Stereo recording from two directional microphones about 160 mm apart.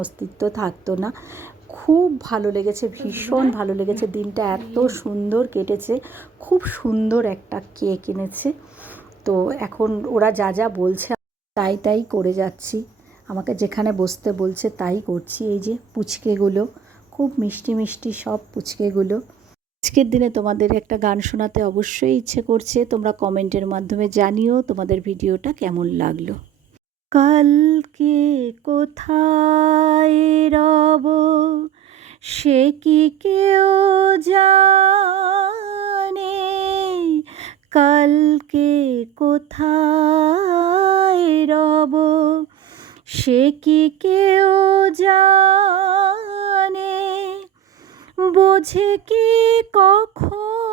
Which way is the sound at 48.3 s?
40° right (ahead or behind).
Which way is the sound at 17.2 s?
10° right (ahead or behind).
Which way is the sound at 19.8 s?
50° right (ahead or behind).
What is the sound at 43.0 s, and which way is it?
Female singing, 40° right (ahead or behind).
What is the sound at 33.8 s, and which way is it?
Singing, 35° right (ahead or behind).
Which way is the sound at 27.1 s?
45° right (ahead or behind).